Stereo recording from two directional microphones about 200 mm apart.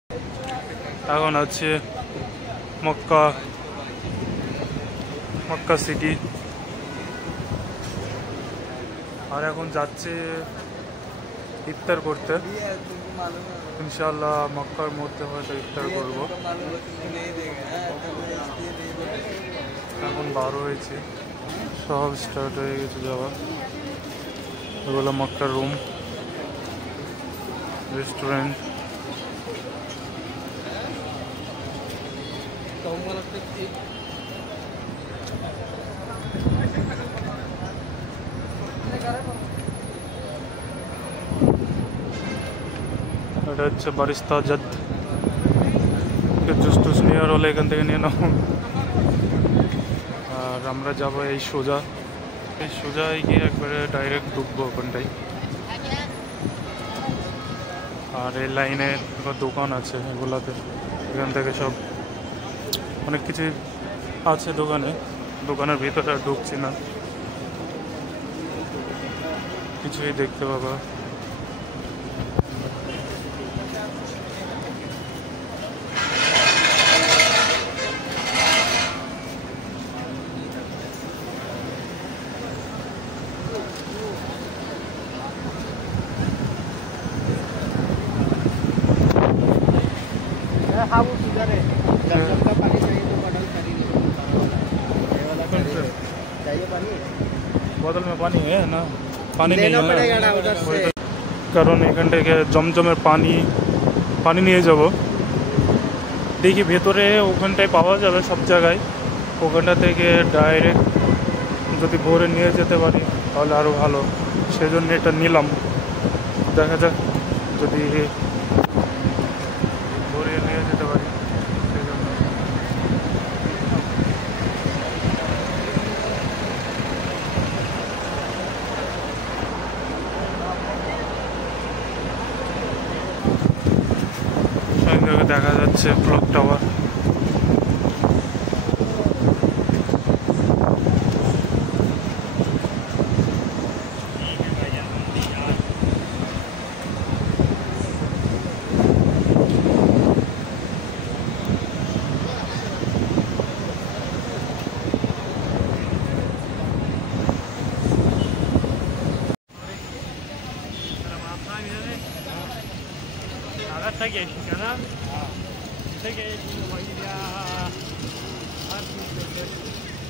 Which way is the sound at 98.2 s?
5° right (ahead or behind).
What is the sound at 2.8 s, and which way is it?
A man's voice, centre (ahead or behind).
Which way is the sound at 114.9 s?
10° left (ahead or behind).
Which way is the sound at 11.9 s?
10° right (ahead or behind).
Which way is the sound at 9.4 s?
10° right (ahead or behind).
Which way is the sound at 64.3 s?
30° right (ahead or behind).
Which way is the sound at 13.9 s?
10° right (ahead or behind).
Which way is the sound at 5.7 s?
5° right (ahead or behind).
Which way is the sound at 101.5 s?
Centre (ahead or behind).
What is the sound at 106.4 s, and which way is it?
Speech, 5° left (ahead or behind).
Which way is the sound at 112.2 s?
10° left (ahead or behind).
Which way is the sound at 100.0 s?
55° right (ahead or behind).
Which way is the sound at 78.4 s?
50° right (ahead or behind).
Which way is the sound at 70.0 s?
20° right (ahead or behind).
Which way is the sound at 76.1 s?
45° right (ahead or behind).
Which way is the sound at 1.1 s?
5° left (ahead or behind).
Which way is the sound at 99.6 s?
30° right (ahead or behind).